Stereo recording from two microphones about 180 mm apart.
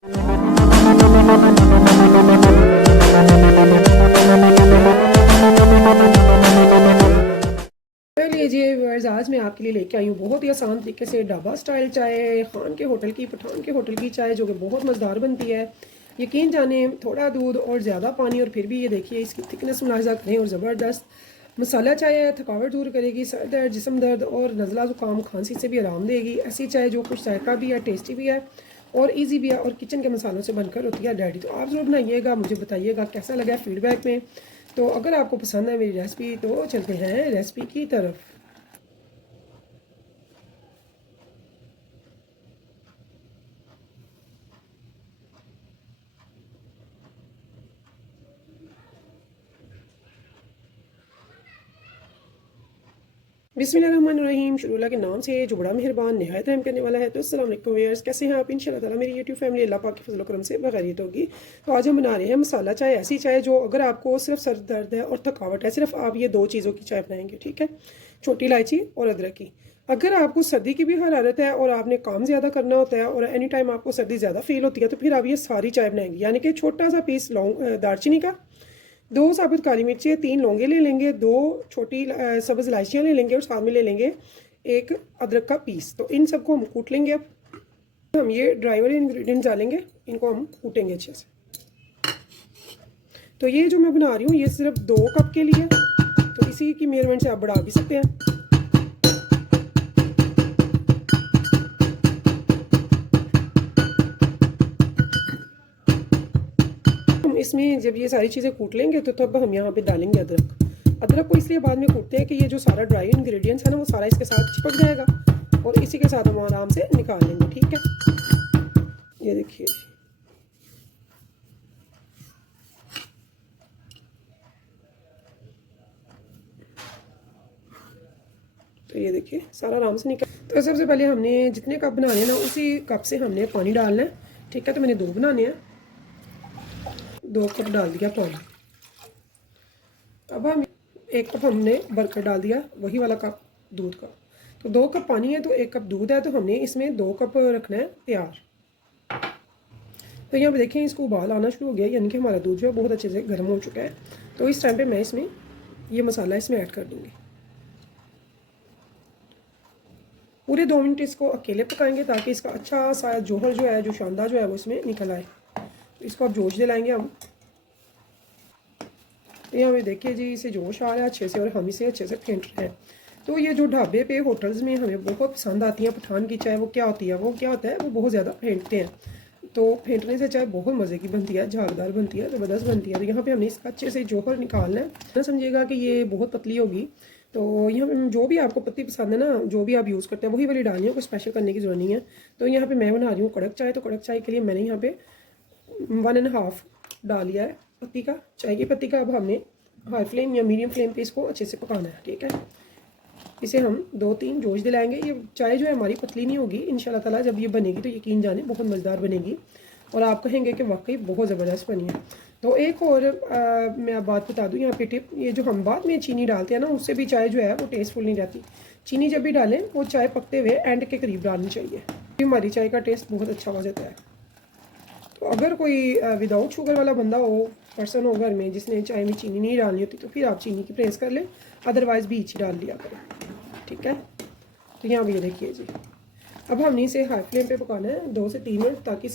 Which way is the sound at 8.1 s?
50° left (ahead or behind).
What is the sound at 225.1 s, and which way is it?
Speech, 50° left (ahead or behind).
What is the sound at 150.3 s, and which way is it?
Speech, 55° left (ahead or behind).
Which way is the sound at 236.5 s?
55° left (ahead or behind).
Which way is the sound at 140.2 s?
55° left (ahead or behind).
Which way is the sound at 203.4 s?
50° left (ahead or behind).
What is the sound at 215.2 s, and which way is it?
Speech, 55° left (ahead or behind).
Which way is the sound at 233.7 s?
50° left (ahead or behind).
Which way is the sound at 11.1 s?
50° left (ahead or behind).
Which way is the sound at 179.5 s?
55° left (ahead or behind).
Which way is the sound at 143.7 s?
55° left (ahead or behind).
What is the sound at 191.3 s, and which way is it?
Speech, 55° left (ahead or behind).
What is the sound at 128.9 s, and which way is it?
A woman's voice, 45° left (ahead or behind).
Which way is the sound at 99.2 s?
20° left (ahead or behind).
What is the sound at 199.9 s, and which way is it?
Speech, 40° left (ahead or behind).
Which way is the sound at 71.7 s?
40° left (ahead or behind).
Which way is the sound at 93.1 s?
45° left (ahead or behind).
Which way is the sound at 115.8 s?
40° left (ahead or behind).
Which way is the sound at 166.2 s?
45° left (ahead or behind).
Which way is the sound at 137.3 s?
55° left (ahead or behind).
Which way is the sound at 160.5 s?
50° left (ahead or behind).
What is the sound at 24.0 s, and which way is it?
A woman's voice, 50° left (ahead or behind).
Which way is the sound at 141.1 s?
50° left (ahead or behind).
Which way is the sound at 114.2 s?
45° left (ahead or behind).